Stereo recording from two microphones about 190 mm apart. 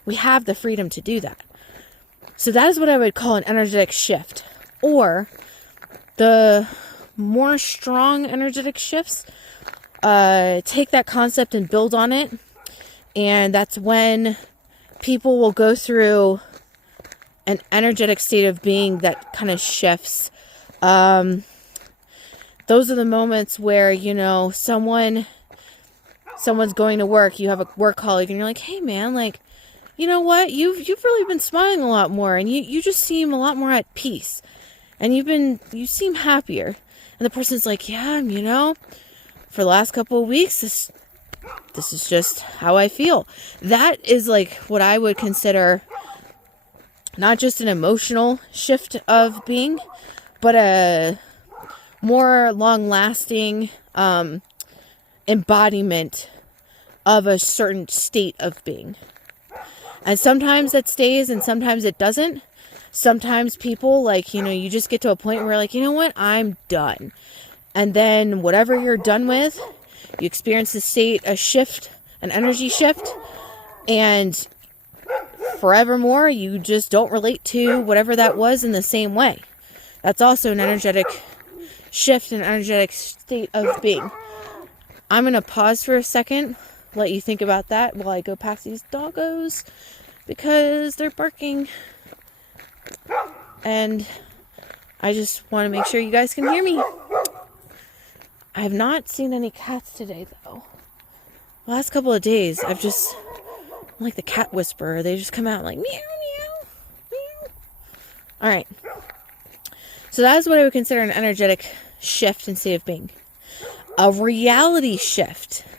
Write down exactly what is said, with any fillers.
We have the freedom to do that. So that is what I would call an energetic shift. Or the more strong energetic shifts, uh, take that concept and build on it. And that's when people will go through an energetic state of being that kind of shifts. Um, those are the moments where, you know, someone, someone's going to work, you have a work colleague, and you're like, hey man, like, you know what, you've, you've really been smiling a lot more, and you, you just seem a lot more at peace, and you've been, you seem happier. And the person's like, yeah, you know, for the last couple of weeks, this, this is just how I feel. That is like what I would consider not just an emotional shift of being, but a more long-lasting um, embodiment of a certain state of being. And sometimes that stays and sometimes it doesn't. Sometimes people, like, you know, you just get to a point where, like, you know what, I'm done. And then whatever you're done with, you experience a state, a shift, an energy shift, and forevermore, you just don't relate to whatever that was in the same way. That's also an energetic shift, an energetic state of being. I'm going to pause for a second, let you think about that while I go past these doggos, because they're barking. And I just want to make sure you guys can hear me. I have not seen any cats today, though. The last couple of days, I've just, I'm like the cat whisperer. They just come out like, meow, meow, meow. All right. So that is what I would consider an energetic shift in state of being. A reality shift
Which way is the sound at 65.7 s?
40° left (ahead or behind).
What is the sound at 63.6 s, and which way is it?
Speech, 45° left (ahead or behind).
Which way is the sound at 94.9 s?
30° left (ahead or behind).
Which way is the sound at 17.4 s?
30° left (ahead or behind).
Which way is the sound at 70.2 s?
35° left (ahead or behind).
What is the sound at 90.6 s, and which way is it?
Speech, 50° left (ahead or behind).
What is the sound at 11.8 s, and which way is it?
Speech, 40° left (ahead or behind).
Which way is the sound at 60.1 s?
25° left (ahead or behind).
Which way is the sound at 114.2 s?
30° left (ahead or behind).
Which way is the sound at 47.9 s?
25° left (ahead or behind).